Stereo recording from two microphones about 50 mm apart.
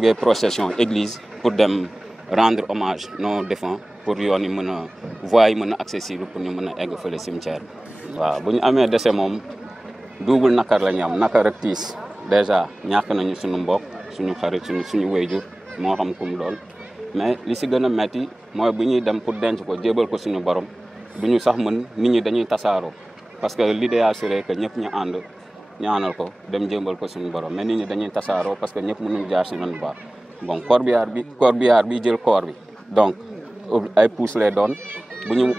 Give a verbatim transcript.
une procession église pour dem rendre hommage nos défunts pour yoon yi mën a voies yi mën a accessible pour ñu mën a egg fële cimetière waaw bu ñu amee décès moom double nakar la ñu am nakar ak tiis déjà ñàkk nañu suñu mbokk suñu xarit suñu suñu wéyjur moo xam ku mu doon mais li si gën a metti mooy bu ñuy dem pour denc ko jébal ko suñu borom du ñu sax mën nit ñi dañuy tasaaroo parce que l'idéal serait que ñëpp ñu ànd ñaanal ko dem jébal ko suñu borom mais nit ñi dañuy tasaaroo parce que ñëpp mënuñu jaar si noonu baax bon corbillard bi corbillard bi jël corps bi donc ay pousse lay doon bu ñu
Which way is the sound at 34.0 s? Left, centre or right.
Right.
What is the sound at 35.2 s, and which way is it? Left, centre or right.
Speech, centre.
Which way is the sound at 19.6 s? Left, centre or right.
Centre.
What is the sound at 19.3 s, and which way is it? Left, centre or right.
Speech, centre.